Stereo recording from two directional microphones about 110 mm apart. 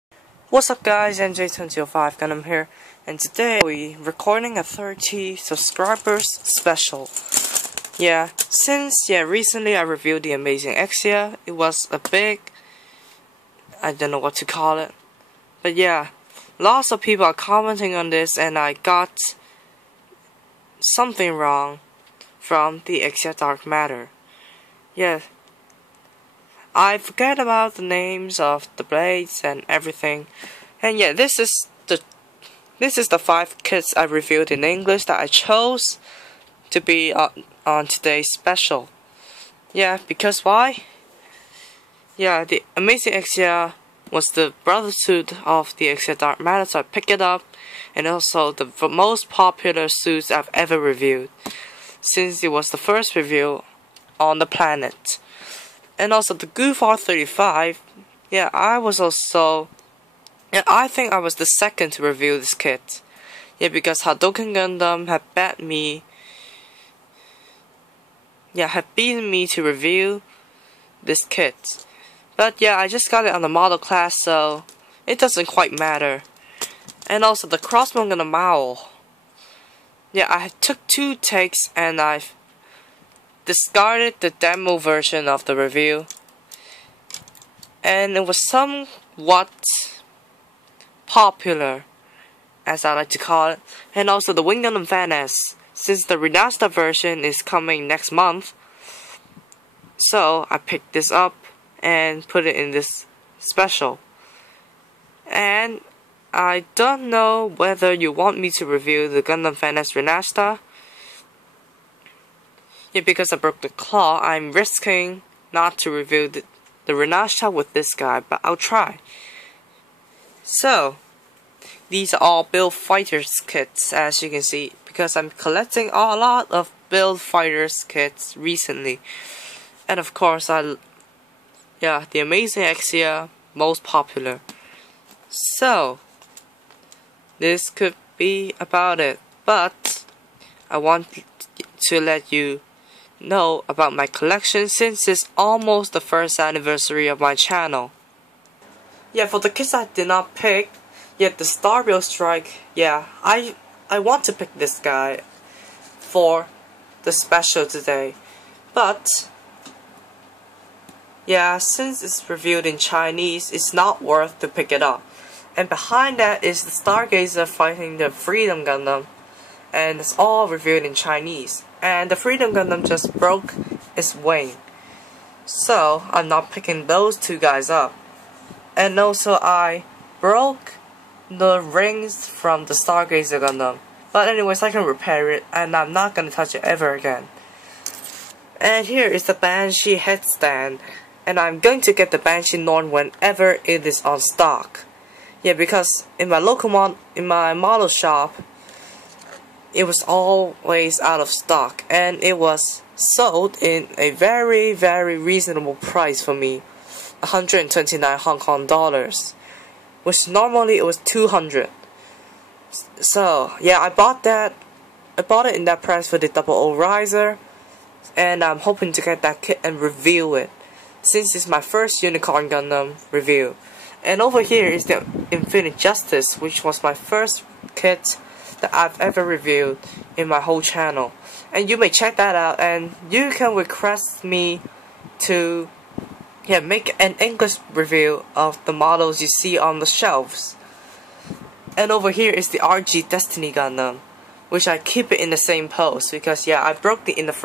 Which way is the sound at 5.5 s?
10° right (ahead or behind).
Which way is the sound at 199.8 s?
20° right (ahead or behind).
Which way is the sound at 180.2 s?
15° right (ahead or behind).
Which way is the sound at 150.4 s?
15° right (ahead or behind).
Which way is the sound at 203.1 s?
40° right (ahead or behind).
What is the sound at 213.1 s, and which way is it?
Speech, 30° right (ahead or behind).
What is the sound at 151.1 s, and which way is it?
Speech, centre (ahead or behind).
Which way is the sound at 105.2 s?
15° left (ahead or behind).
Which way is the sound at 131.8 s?
5° left (ahead or behind).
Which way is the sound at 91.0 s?
10° left (ahead or behind).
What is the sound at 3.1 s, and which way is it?
Speech, centre (ahead or behind).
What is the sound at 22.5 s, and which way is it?
Speech, 10° left (ahead or behind).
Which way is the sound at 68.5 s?
5° left (ahead or behind).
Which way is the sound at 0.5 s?
5° left (ahead or behind).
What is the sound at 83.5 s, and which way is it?
Speech, 5° left (ahead or behind).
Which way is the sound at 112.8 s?
15° left (ahead or behind).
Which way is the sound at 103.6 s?
15° left (ahead or behind).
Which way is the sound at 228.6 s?
20° right (ahead or behind).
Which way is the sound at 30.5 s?
15° left (ahead or behind).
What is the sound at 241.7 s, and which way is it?
Speech, 15° right (ahead or behind).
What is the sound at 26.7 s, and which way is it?
Speech, 10° left (ahead or behind).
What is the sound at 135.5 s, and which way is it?
Speech, centre (ahead or behind).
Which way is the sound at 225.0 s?
15° right (ahead or behind).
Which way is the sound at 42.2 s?
5° left (ahead or behind).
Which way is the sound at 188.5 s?
15° right (ahead or behind).